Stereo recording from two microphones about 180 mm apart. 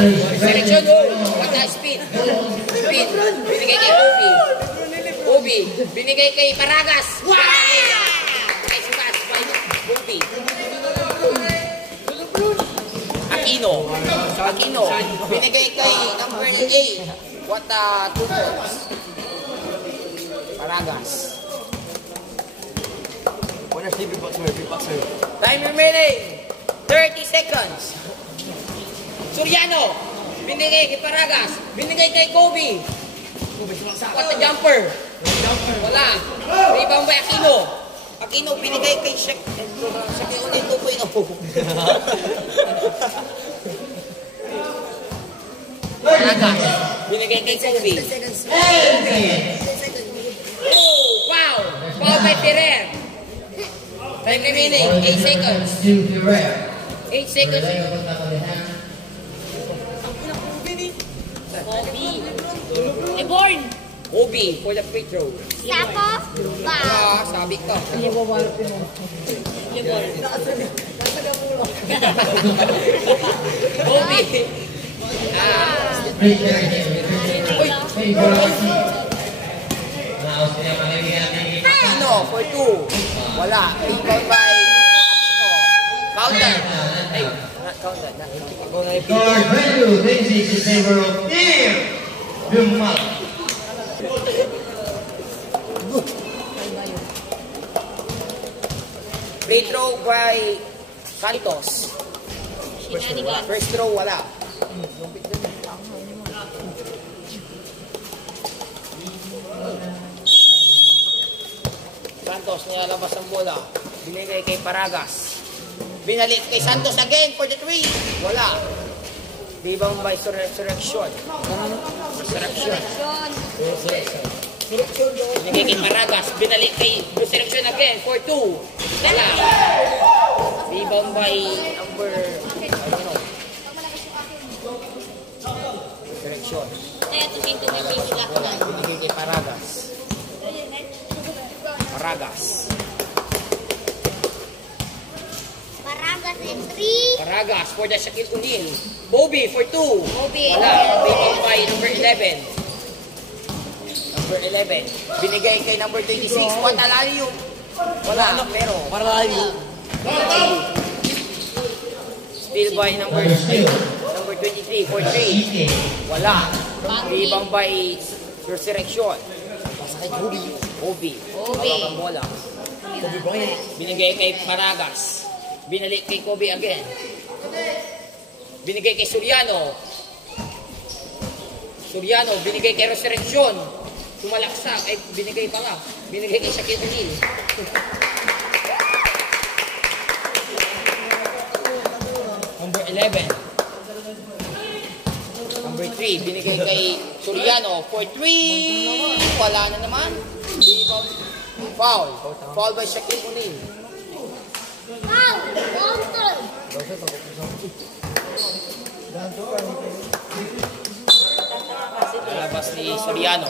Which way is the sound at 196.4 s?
20° right (ahead or behind).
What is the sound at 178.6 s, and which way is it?
Speech, 50° left (ahead or behind).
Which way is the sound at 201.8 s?
20° right (ahead or behind).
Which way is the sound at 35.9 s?
65° left (ahead or behind).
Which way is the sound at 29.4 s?
45° left (ahead or behind).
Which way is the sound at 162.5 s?
10° right (ahead or behind).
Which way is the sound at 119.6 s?
15° right (ahead or behind).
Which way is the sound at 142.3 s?
10° left (ahead or behind).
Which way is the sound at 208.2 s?
50° right (ahead or behind).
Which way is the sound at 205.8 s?
55° right (ahead or behind).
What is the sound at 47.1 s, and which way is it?
Speech, 35° left (ahead or behind).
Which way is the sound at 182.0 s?
50° left (ahead or behind).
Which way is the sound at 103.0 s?
35° right (ahead or behind).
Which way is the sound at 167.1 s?
15° right (ahead or behind).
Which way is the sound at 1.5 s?
55° left (ahead or behind).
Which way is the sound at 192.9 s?
40° left (ahead or behind).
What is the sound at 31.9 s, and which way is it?
Speech, 65° left (ahead or behind).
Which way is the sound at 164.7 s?
10° right (ahead or behind).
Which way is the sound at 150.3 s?
45° left (ahead or behind).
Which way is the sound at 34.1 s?
65° left (ahead or behind).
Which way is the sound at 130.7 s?
45° left (ahead or behind).